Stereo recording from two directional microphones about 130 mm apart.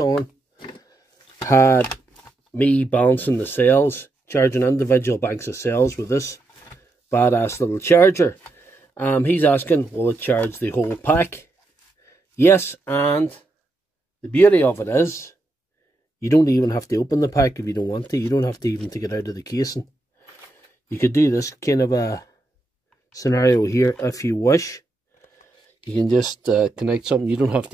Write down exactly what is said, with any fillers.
on had me balancing the cells, charging individual banks of cells with this badass little charger. Um, he's asking, will it charge the whole pack? Yes, and the beauty of it is, you don't even have to open the pack if you don't want to. You don't have to even take it out of the casing. You could do this kind of a scenario here if you wish. You can just uh, connect something. You don't have to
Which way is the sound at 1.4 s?
20° left (ahead or behind).